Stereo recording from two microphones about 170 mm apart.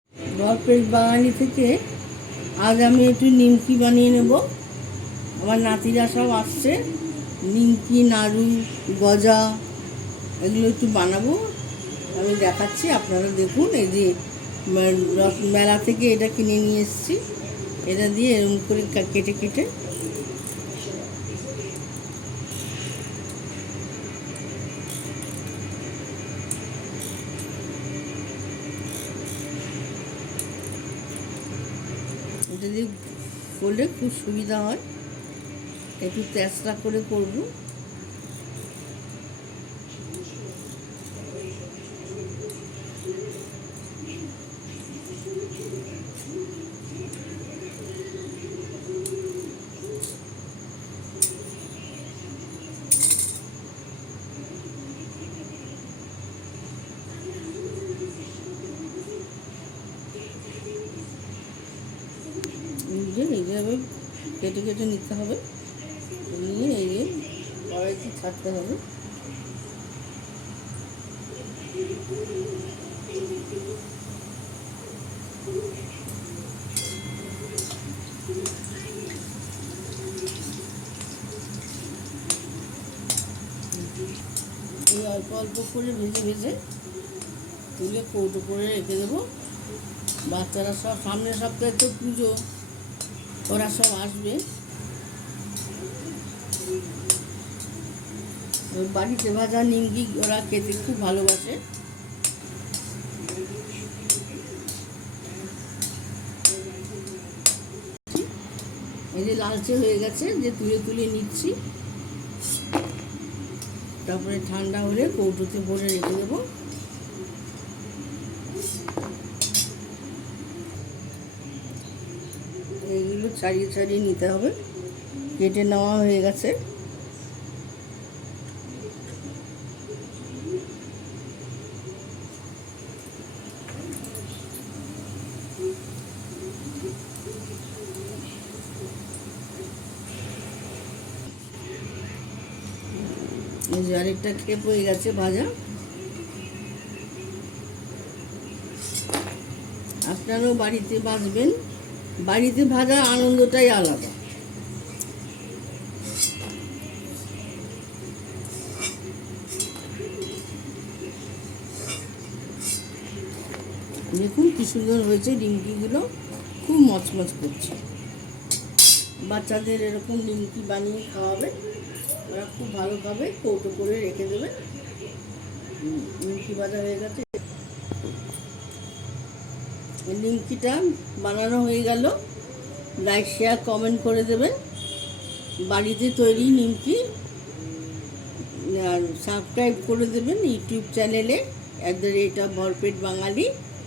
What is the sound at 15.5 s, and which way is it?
Speech, 60° left (ahead or behind).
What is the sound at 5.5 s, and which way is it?
Speech, 55° left (ahead or behind).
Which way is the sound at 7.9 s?
65° left (ahead or behind).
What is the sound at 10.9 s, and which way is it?
Speech, 55° left (ahead or behind).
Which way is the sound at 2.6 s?
55° left (ahead or behind).